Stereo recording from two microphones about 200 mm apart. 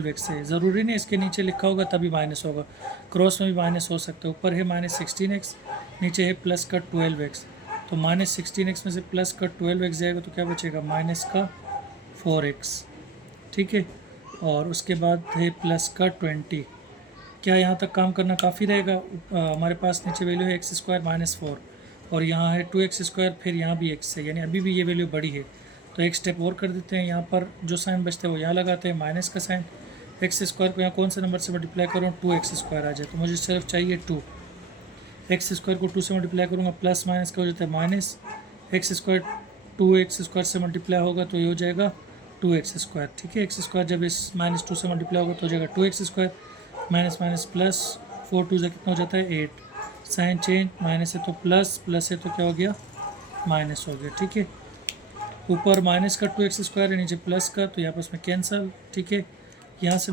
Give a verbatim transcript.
Wax है। ज़रूरी नहीं इसके नीचे लिखा होगा तभी माइनस होगा, क्रॉस में भी माइनस हो सकता है। ऊपर है माइनस सिक्सटीन एक्स, नीचे है प्लस का ट्वेल्व एक्स, तो माइनस सिक्सटीन एक्स में से प्लस का ट्वेल्व एक्स जाएगा तो क्या बचेगा, माइनस का फोर एक्स। ठीक है, और उसके बाद है प्लस का ट्वेंटी। क्या यहाँ तक काम करना काफ़ी रहेगा? हमारे पास नीचे वैल्यू है एक्स स्क्वायर माइनस फोर और यहाँ है टू एक्स स्क्वायर, फिर यहाँ भी एक्स है, यानी अभी भी ये वैल्यू बड़ी है। तो एक स्टेप और कर देते हैं, यहाँ पर जो साइन बचता है वो यहाँ लगाते हैं, माइनस का साइन। एक्स स्क्वायर को यहाँ कौन से नंबर से मल्टीप्लाई करूँ, टू एक्स स्क्वायर आ जाए, तो मुझे सिर्फ चाहिए टू। एक्स स्क्वायर को टू से मल्टीप्लाई करूँगा, प्लस माइनस का हो जाता है minus. X square to x square से मल्टीप्लाई होगा तो ये हो जाएगा टू एक्स स्क्वायर। ठीक है, एक्स स्क्वायर जब इस माइनस टू से मल्टीप्लाई होगा तो हो जाएगा to x square, minus minus plus, four to से कितना हो जाता है एट। साइन चेंज, माइनस है तो प्लस, प्लस है तो क्या हो गया, माइनस हो गया। ठीक है, ऊपर माइनस का टू एक्स स्क्वायर है, नीचे प्लस का, तो यहाँ पर उसमें कैंसल। ठीक है, यहाँ से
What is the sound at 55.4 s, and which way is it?
Speech, 60° right (ahead or behind).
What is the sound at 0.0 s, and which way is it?
Speech, 55° right (ahead or behind).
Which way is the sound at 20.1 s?
60° right (ahead or behind).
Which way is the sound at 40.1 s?
55° right (ahead or behind).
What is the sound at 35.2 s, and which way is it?
Speech, 55° right (ahead or behind).